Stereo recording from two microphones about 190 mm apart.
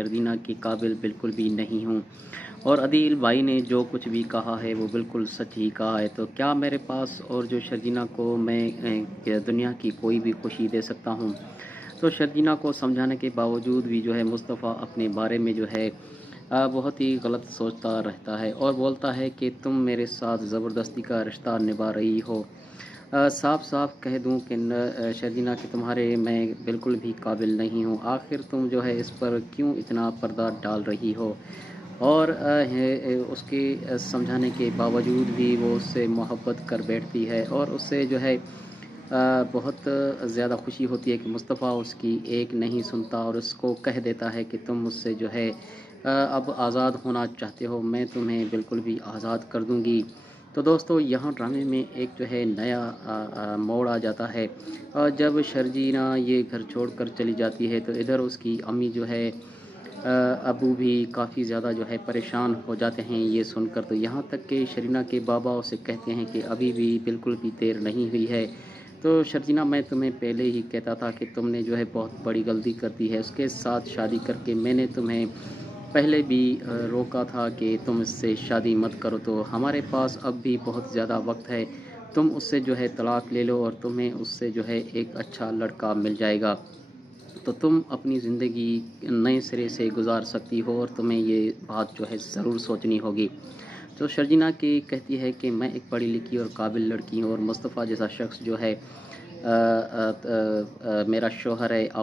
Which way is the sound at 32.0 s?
5° left (ahead or behind).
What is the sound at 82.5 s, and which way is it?
Speech, 5° left (ahead or behind).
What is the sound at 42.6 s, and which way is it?
Speech, 5° left (ahead or behind).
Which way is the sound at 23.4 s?
5° left (ahead or behind).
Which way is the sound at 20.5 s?
Centre (ahead or behind).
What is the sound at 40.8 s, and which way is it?
Speech, 10° left (ahead or behind).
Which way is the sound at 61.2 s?
5° left (ahead or behind).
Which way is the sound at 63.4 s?
5° left (ahead or behind).